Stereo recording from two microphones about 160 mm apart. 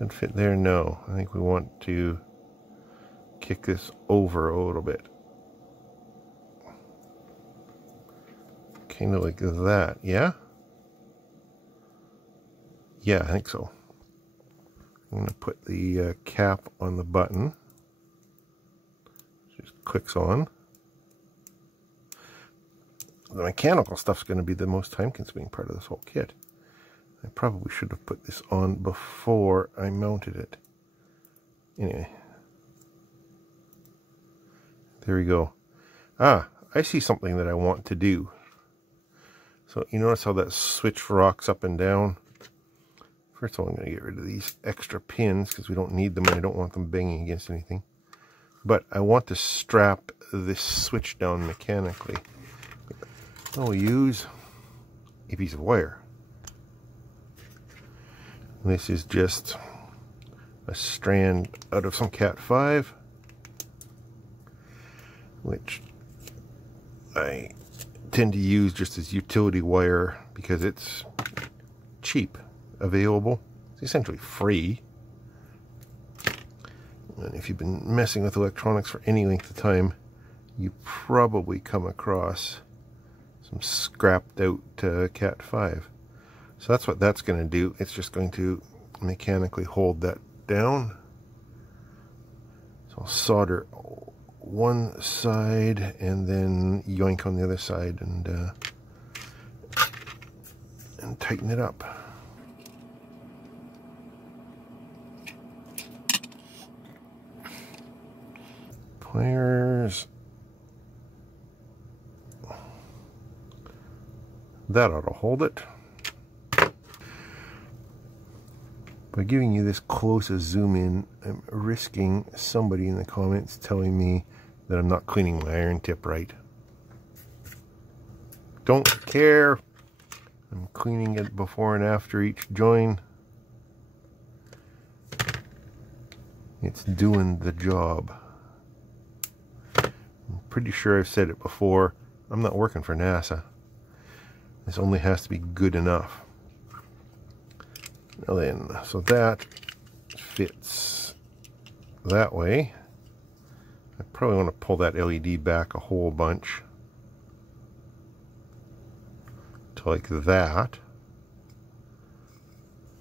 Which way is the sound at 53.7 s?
15° right (ahead or behind).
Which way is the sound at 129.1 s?
10° right (ahead or behind).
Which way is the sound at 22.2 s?
10° right (ahead or behind).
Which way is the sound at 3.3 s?
10° right (ahead or behind).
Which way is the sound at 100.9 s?
5° right (ahead or behind).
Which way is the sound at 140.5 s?
10° right (ahead or behind).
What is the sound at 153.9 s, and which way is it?
Speech, 10° right (ahead or behind).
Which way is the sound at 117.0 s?
10° right (ahead or behind).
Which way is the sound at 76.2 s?
Centre (ahead or behind).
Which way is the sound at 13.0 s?
5° right (ahead or behind).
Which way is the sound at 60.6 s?
5° right (ahead or behind).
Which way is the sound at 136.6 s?
10° right (ahead or behind).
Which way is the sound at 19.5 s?
10° right (ahead or behind).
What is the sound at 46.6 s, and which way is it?
Speech, 5° right (ahead or behind).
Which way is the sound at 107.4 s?
10° right (ahead or behind).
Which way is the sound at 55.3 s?
Centre (ahead or behind).